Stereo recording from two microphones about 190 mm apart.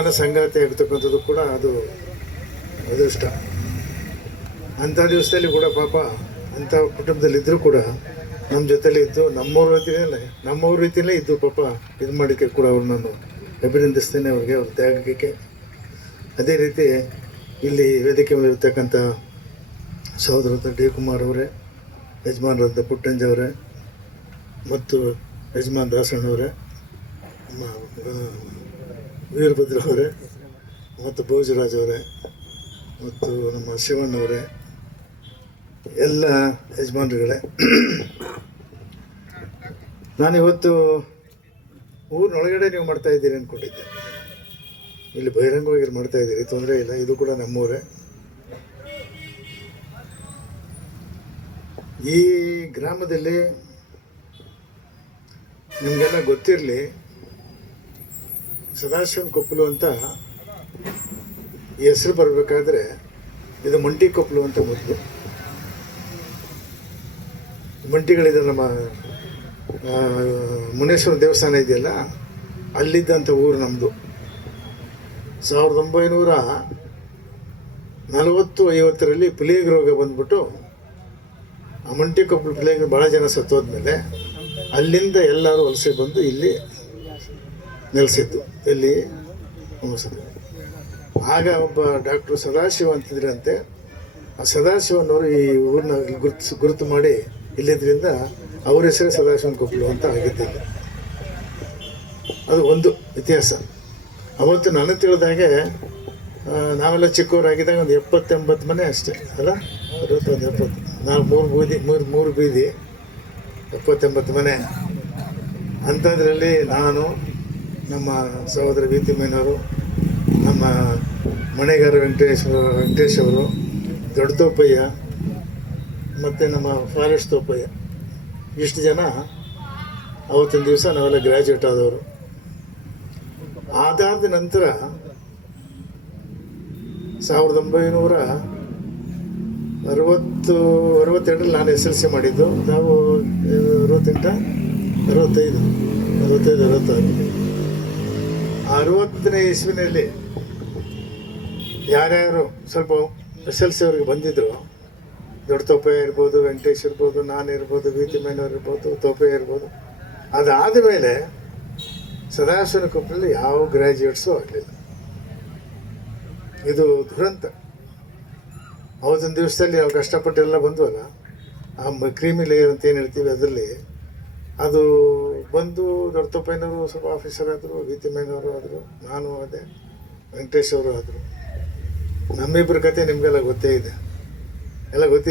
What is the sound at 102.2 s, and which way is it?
Music, 65° left (ahead or behind).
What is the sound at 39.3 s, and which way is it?
Vehicle, 65° left (ahead or behind).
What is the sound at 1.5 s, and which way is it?
Speech, 65° left (ahead or behind).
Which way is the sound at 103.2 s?
70° left (ahead or behind).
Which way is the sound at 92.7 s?
70° left (ahead or behind).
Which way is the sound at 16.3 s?
75° left (ahead or behind).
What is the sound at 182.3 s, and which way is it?
A man's voice, 45° left (ahead or behind).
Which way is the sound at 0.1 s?
45° left (ahead or behind).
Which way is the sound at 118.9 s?
70° left (ahead or behind).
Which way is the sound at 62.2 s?
55° left (ahead or behind).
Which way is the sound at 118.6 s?
55° left (ahead or behind).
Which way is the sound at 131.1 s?
65° left (ahead or behind).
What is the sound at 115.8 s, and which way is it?
A man's voice, 70° left (ahead or behind).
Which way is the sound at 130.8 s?
45° left (ahead or behind).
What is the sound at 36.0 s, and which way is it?
A man's voice, 75° left (ahead or behind).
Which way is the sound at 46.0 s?
80° left.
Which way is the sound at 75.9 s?
45° left (ahead or behind).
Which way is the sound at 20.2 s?
75° left (ahead or behind).